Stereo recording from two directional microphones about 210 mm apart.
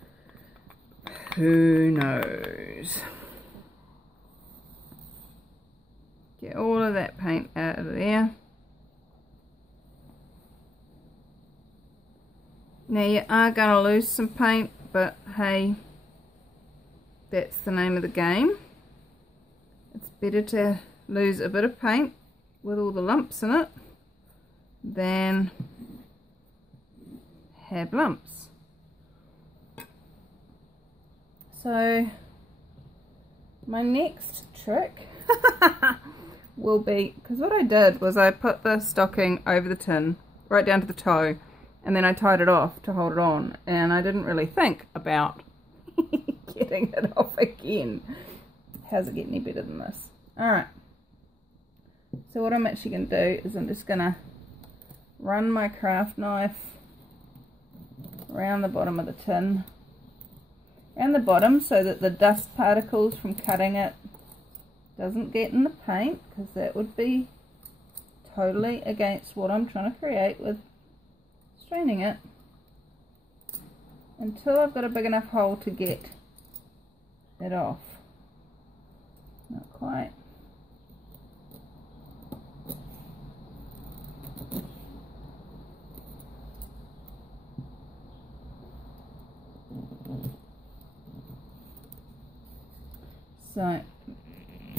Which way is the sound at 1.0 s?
5° right (ahead or behind).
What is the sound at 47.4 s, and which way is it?
Speech, 20° right (ahead or behind).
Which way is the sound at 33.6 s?
25° right (ahead or behind).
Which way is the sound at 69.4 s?
30° right (ahead or behind).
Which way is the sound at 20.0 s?
Centre (ahead or behind).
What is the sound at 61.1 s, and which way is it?
Speech, 10° right (ahead or behind).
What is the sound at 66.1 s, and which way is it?
Speech, 25° right (ahead or behind).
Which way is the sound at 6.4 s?
5° right (ahead or behind).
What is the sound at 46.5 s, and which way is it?
Speech, 20° right (ahead or behind).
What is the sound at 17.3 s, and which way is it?
Speech, centre (ahead or behind).